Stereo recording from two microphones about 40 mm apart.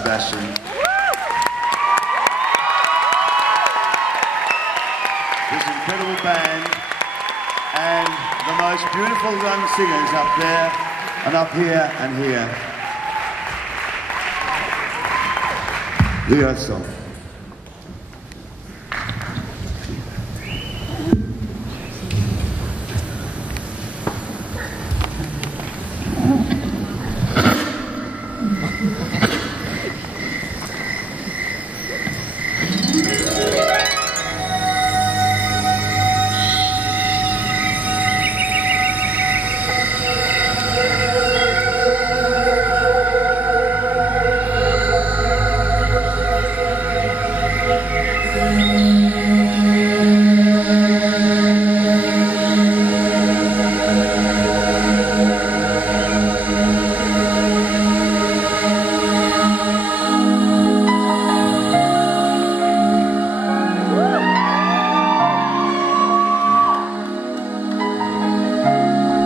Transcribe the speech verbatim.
Sebastian. This incredible band and the most beautiful young singers up there and up here and here. Here's a song.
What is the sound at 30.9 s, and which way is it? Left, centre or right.
Cricket, right.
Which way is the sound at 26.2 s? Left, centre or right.
Right.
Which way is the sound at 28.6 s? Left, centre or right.
Right.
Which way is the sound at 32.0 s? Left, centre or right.
Right.